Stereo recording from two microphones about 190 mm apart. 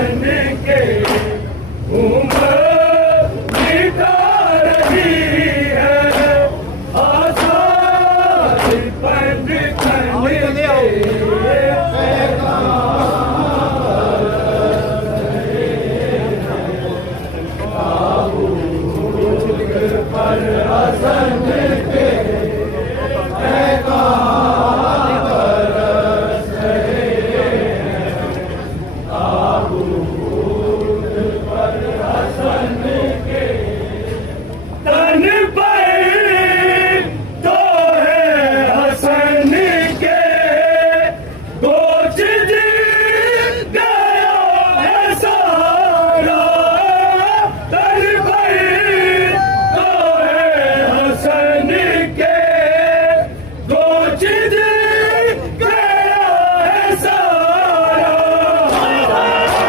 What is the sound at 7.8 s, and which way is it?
Singing, 60° right (ahead or behind).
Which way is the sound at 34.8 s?
55° right (ahead or behind).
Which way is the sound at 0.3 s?
60° right (ahead or behind).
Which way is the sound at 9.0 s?
55° right (ahead or behind).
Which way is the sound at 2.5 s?
55° right (ahead or behind).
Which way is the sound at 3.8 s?
60° right (ahead or behind).